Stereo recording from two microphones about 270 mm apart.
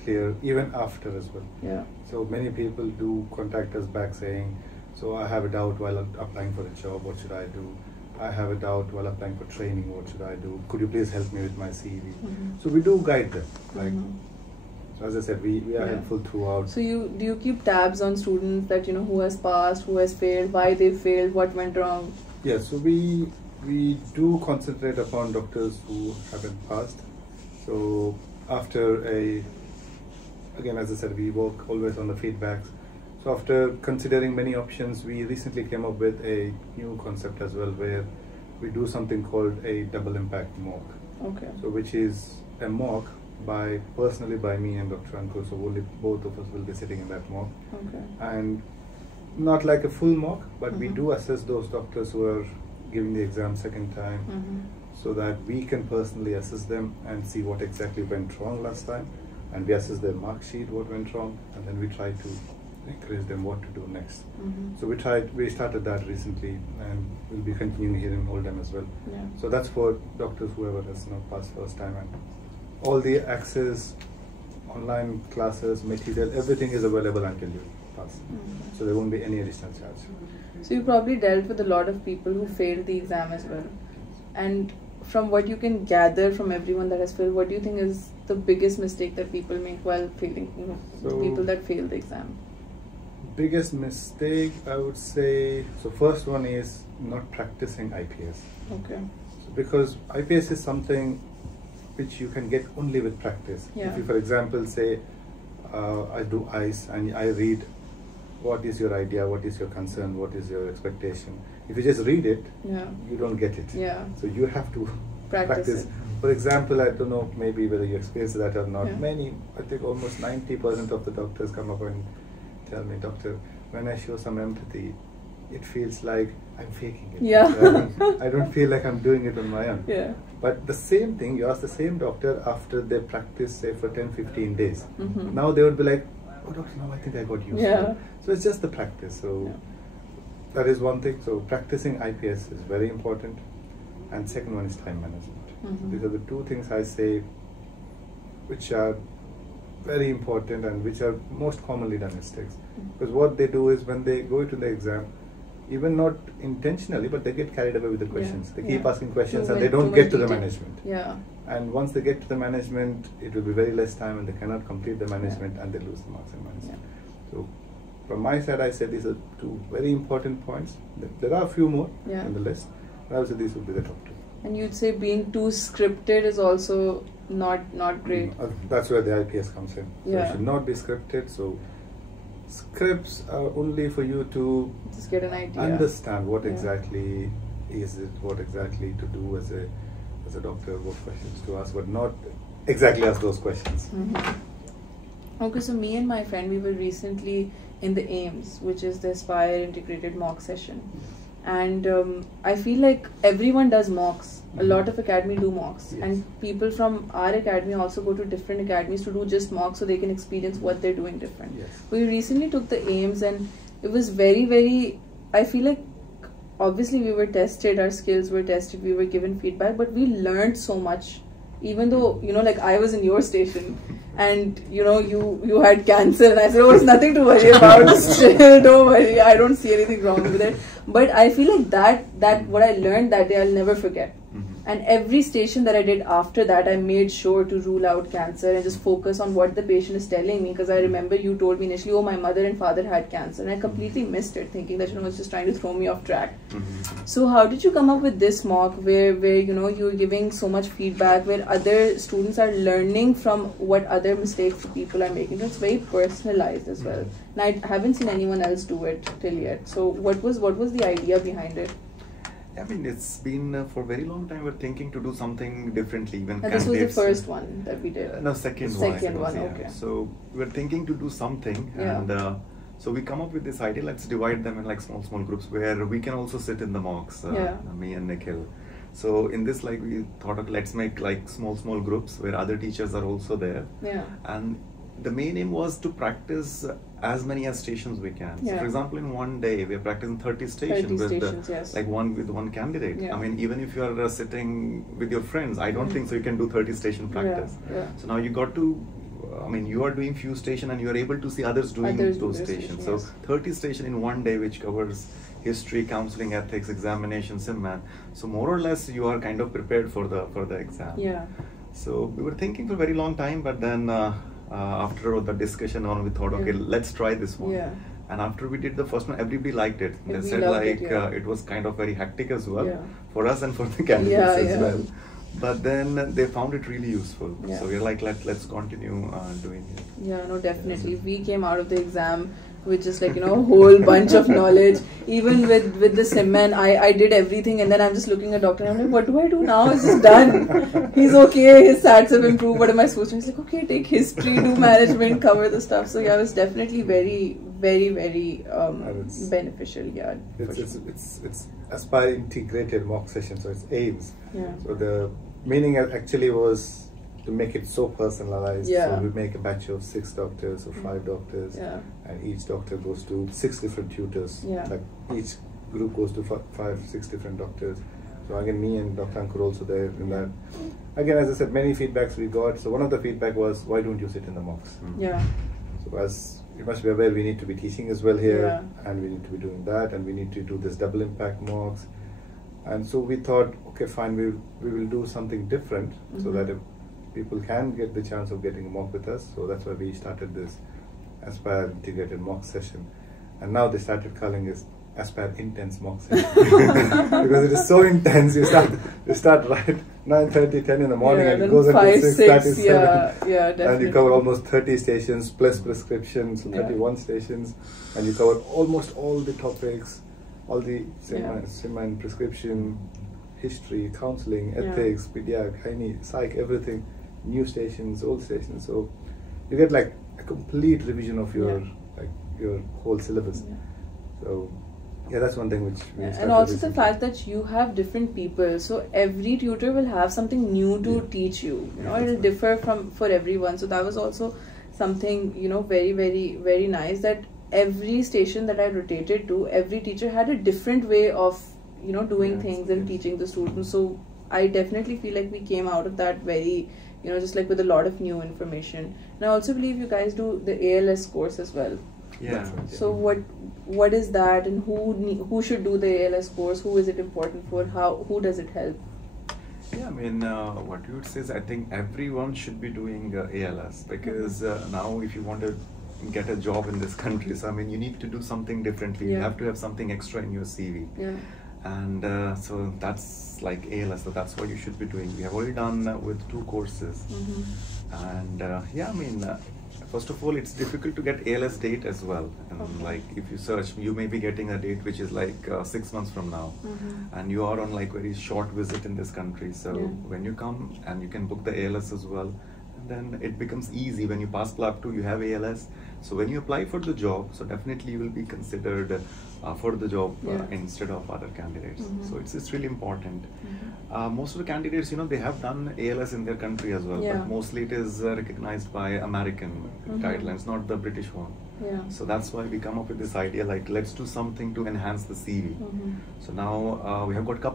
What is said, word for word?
clear even after as well. Yeah. So many people do contact us back saying, so I have a doubt while applying for a job, what should I do? I have a doubt while applying for training, what should I do? Could you please help me with my C V? Mm-hmm. So we do guide them. Like, mm-hmm. so as I said, we, we are yeah. helpful throughout. So you do you keep tabs on students that, you know, who has passed, who has failed, why they failed, what went wrong? Yes, yeah, so we we do concentrate upon doctors who haven't passed. So after a, again as I said, we work always on the feedbacks. So after considering many options, we recently came up with a new concept as well, where we do something called a double impact mock. Okay. So which is a mock by personally by me and Doctor Ankur. So only both of us will be sitting in that mock. Okay. And not like a full mock, but mm-hmm. we do assess those doctors who are giving the exam second time, mm-hmm. so that we can personally assess them and see what exactly went wrong last time, and we assess their mark sheet, what went wrong, and then we try to encourage them what to do next. Mm-hmm. So we tried, we started that recently, and we'll be continuing here in Oldham as well. Yeah. So that's for doctors whoever has not passed first time, and all the access, online classes, material, everything is available until you pass. Mm-hmm. So there won't be any additional charge. So you probably dealt with a lot of people who failed the exam as well. And from what you can gather from everyone that has failed, what do you think is the biggest mistake that people make while failing, you know, so people that fail the exam? Biggest mistake, I would say, so first one is not practicing I P S. Okay. So because I P S is something which you can get only with practice. Yeah. If you, for example, say, uh, I do I C E and I read, what is your idea, what is your concern, what is your expectation. If you just read it, yeah. you don't get it. Yeah. So you have to practice, practice. For example, I don't know maybe whether you experience that or not. Yeah. Many, I think almost ninety percent of the doctors come up and tell me, doctor, when I show some empathy, it feels like I'm faking it. Yeah. I don't feel like I'm doing it on my own. Yeah. But the same thing, you ask the same doctor after they practice, say, for ten, fifteen days. Mm-hmm. Now they would be like, oh doctor, now I think I got used yeah. to it. So it's just the practice. So yeah. that is one thing. So practicing I P S is very important. And second one is time management. Mm-hmm. So these are the two things I say which are very important and which are most commonly done mistakes. Mm-hmm. Because what they do is when they go to the exam, even not intentionally, but they get carried away with the questions. Yeah. They keep yeah. asking questions too and they don't get to the management. Yeah. And once they get to the management, it will be very less time and they cannot complete the management yeah. and they lose the marks in management. Yeah. So from my side, I said these are two very important points. There are a few more yeah. in the list, but I would say these would be the top two. And you'd say being too scripted is also not not great. Mm, uh, that's where the I P S comes in. So yeah. it should not be scripted. So scripts are only for you to just get an idea, understand what yeah. exactly is it, what exactly to do as a as a doctor, what questions to ask, but not exactly ask those questions. Mm-hmm. Okay, so me and my friend, we were recently in the AIIMS, which is the Aspire Integrated Mock Session. And um, I feel like everyone does mocks. Mm-hmm. A lot of academy do mocks. Yes. And people from our academy also go to different academies to do just mocks so they can experience what they're doing different. Yes. We recently took the AIIMS and it was very, very, I feel like obviously we were tested, our skills were tested, we were given feedback, but we learned so much. Even though, you know, like I was in your station and, you know, you, you had cancer and I said, oh, it's nothing to worry about, just chill, don't worry, I don't see anything wrong with it. But I feel like that, that what I learned that day, I'll never forget. Mm-hmm. And every station that I did after that, I made sure to rule out cancer and just focus on what the patient is telling me. Because I remember you told me initially, oh, my mother and father had cancer. And I completely missed it, thinking that, you know, it's just trying to throw me off track. Mm-hmm. So how did you come up with this mock where, where, you know, you're giving so much feedback, where other students are learning from what other mistakes people are making? So it's very personalized as well. And I haven't seen anyone else do it till yet. So what was, what was the idea behind it? I mean, it's been uh, for a very long time we're thinking to do something differently. Even this was the first one that we did. Uh, no, second, second one. Second one, okay. So we're thinking to do something, yeah. and uh, so we come up with this idea. Let's divide them in like small, small groups where we can also sit in the mocks. Uh, yeah. Me and Nikhil. So in this, like, we thought of let's make like small, small groups where other teachers are also there. Yeah. And the main aim was to practice as many as stations we can. Yeah. So for example, in one day we are practicing thirty stations thirty with stations, the, yes. like one with one candidate. Yeah. I mean, even if you are uh, sitting with your friends, I don't mm. think so you can do thirty station practice. Yeah. Yeah. So now you got to, I mean, you are doing few stations and you are able to see others doing others those do stations. Station, so yes. thirty stations in one day, which covers history, counseling, ethics, examination, SimMan. So more or less you are kind of prepared for the for the exam. Yeah. So we were thinking for a very long time, but then uh, uh, after the discussion on, we thought, okay, yeah. let's try this one. Yeah. And after we did the first one, everybody liked it. They we said like it, yeah. uh, it was kind of very hectic as well yeah. for us and for the candidates yeah, as yeah. well. But then uh, they found it really useful. Yeah. So we're like, let, let's continue uh, doing it. Yeah, no, definitely. Yes. We came out of the exam with just like, you know, a whole bunch of knowledge. Even with, with the SimMan, I, I did everything, and then I'm just looking at Doctor and I'm like, what do I do now? It's just done. He's okay, his stats have improved, what am I supposed to do? He's like, okay, take history, do management, cover the stuff. So yeah, it was definitely very, very, very um, beneficial. Yeah, it's, it's, sure. it's, it's Aspire integrated mock session, so it's aims. Yeah. So the meaning actually was to make it so personalized. Yeah. So we make a batch of six doctors or five doctors, yeah. and each doctor goes to six different tutors. Yeah. Like each group goes to five, six different doctors. So again, me and Doctor Ankur also there in that. Again, as I said, many feedbacks we got. So one of the feedback was, why don't you sit in the mocks? Mm. Yeah. So as you must be aware, we need to be teaching as well here, yeah. and we need to be doing that, and we need to do this double impact mocks. And so we thought, okay, fine, we we will do something different, mm-hmm. so that if people can get the chance of getting a mock with us. So that's why we started this Aspire integrated mock session, and now they started calling it Aspire intense mock session because it is so intense. You start you start right nine thirty, ten in the morning, yeah, and it goes until six thirty-seven. Yeah, yeah, definitely. And you cover almost thirty stations plus prescriptions, so yeah. thirty-one stations, and you cover almost all the topics, all the SimMan yeah. prescription, history, counseling, ethics, yeah. pediatric, gynae, psych, everything, new stations, old stations. So you get like a complete revision of your yeah. like your whole syllabus. Yeah. So yeah, that's one thing which we yeah, and also the fact that you have different people, so every tutor will have something new to yeah. teach you. You know, yeah, it will differ from for everyone. So that was also something, you know, very, very, very nice, that every station that I rotated to, every teacher had a different way of, you know, doing yeah, things and yeah. teaching the students. So I definitely feel like we came out of that very, you know, just like with a lot of new information. And I also believe you guys do the A L S course as well. Yeah. So what what is that, and who who should do the A L S course? Who is it important for? How who does it help? Yeah, I mean, uh, what you would say is, I think everyone should be doing uh, A L S, because uh, now if you want to get a job in this country, so I mean, you need to do something differently. Yeah. You have to have something extra in your C V. Yeah. And uh, so that's like A L S, so that's what you should be doing. We have already done uh, with two courses. Mm-hmm. And uh, yeah, I mean, uh, first of all, it's difficult to get A L S date as well. And okay. like if you search, you may be getting a date which is like uh, six months from now. Mm-hmm. And you are on like very short visit in this country. So yeah. when you come, and you can book the A L S as well, and then it becomes easy. When you pass Club two, you have A L S. So when you apply for the job, so definitely you will be considered uh, for the job yeah. uh, instead of other candidates. Mm-hmm. So it's, it's really important. Mm-hmm. uh, most of the candidates, you know, they have done A L S in their country as well, yeah. but mostly it is uh, recognized by American mm-hmm. guidelines, not the British one. Yeah. So that's why we come up with this idea, like, let's do something to enhance the C V. Mm-hmm. So now uh, we have got a couple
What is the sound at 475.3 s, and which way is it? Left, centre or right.
Speech, centre.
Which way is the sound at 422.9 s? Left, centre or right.
Centre.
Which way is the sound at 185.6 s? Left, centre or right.
Centre.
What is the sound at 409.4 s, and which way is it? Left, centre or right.
Speech, centre.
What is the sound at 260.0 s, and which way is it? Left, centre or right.
Speech, centre.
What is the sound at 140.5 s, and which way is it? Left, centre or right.
Speech, centre.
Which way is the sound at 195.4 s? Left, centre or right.
Centre.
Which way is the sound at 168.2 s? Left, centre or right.
Centre.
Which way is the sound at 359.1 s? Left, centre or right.
Centre.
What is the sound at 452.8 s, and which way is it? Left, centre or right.
Speech, centre.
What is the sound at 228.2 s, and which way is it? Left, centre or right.
Speech, centre.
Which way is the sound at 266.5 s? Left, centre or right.
Centre.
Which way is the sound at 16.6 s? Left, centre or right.
Centre.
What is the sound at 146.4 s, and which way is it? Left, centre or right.
A man's voice, centre.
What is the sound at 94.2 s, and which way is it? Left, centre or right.
Speech, centre.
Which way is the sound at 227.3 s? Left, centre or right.
Centre.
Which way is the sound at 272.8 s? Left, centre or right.
Centre.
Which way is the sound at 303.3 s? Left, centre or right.
Centre.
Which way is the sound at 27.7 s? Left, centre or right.
Centre.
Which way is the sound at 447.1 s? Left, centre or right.
Centre.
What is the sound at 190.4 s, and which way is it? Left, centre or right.
Speech, centre.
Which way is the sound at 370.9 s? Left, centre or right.
Centre.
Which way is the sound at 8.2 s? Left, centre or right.
Centre.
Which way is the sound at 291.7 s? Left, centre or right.
Centre.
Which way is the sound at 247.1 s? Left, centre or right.
Centre.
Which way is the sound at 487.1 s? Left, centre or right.
Centre.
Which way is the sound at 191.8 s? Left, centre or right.
Centre.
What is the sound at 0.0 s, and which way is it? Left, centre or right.
Speech, centre.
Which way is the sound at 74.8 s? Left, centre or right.
Centre.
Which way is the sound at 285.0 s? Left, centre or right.
Centre.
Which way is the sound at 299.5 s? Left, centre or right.
Centre.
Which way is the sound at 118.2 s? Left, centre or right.
Centre.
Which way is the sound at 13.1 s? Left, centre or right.
Centre.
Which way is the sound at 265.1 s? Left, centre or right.
Centre.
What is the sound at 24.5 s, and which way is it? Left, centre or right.
Speech, centre.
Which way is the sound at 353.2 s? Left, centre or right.
Centre.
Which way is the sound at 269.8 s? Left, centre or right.
Centre.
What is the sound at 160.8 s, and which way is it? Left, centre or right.
Speech, centre.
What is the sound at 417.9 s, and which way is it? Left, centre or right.
Speech, centre.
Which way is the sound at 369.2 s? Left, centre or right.
Centre.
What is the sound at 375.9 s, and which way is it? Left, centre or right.
Speech, centre.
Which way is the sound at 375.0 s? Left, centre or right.
Centre.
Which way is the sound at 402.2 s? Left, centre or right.
Centre.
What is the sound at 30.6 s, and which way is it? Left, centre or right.
Speech, centre.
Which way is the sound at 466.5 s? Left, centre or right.
Centre.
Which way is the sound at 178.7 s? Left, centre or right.
Centre.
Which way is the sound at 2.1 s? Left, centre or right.
Centre.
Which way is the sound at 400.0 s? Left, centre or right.
Centre.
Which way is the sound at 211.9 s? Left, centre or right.
Centre.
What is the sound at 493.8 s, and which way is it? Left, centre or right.
Speech, centre.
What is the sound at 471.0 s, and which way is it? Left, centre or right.
Speech, centre.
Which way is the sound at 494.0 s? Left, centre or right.
Centre.